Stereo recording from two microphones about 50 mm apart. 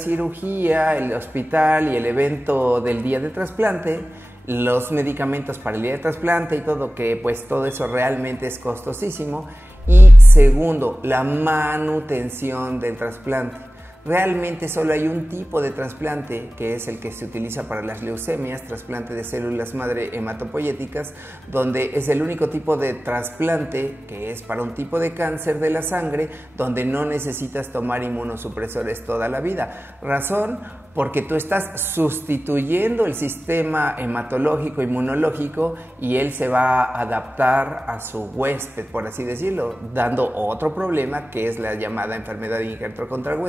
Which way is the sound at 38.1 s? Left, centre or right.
Right.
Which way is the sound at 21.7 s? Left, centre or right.
Right.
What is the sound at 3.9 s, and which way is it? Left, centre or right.
A man's voice, right.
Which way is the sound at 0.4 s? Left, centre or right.
Right.